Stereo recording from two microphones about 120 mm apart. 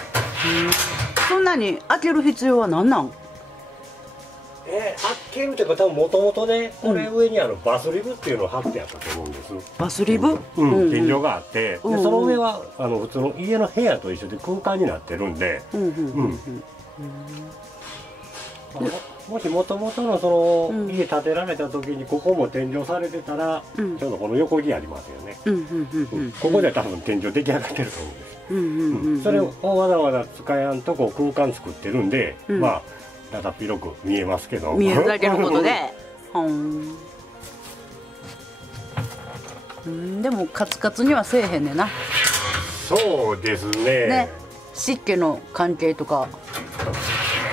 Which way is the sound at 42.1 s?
15° right (ahead or behind).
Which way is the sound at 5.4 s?
10° left (ahead or behind).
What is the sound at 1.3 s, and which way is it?
Speech, 5° left (ahead or behind).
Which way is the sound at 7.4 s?
5° left (ahead or behind).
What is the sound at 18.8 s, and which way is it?
Speech, 5° left (ahead or behind).